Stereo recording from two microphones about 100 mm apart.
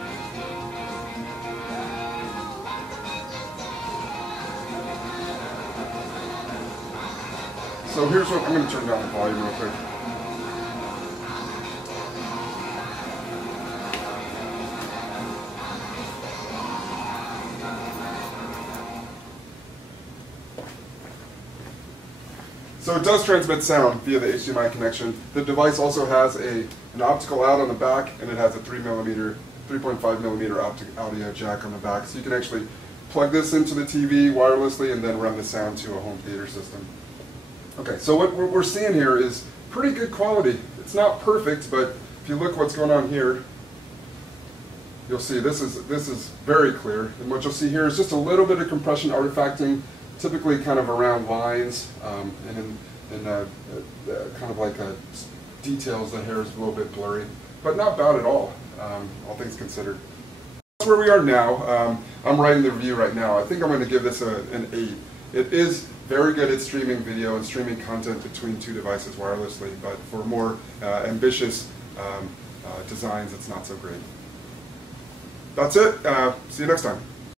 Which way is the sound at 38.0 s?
10° right (ahead or behind).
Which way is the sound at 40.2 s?
20° right (ahead or behind).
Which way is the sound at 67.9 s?
15° right (ahead or behind).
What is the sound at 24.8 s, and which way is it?
Speech, 5° right (ahead or behind).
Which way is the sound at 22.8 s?
5° right (ahead or behind).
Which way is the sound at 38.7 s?
5° right (ahead or behind).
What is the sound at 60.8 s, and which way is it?
Speech, 10° right (ahead or behind).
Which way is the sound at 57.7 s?
5° right (ahead or behind).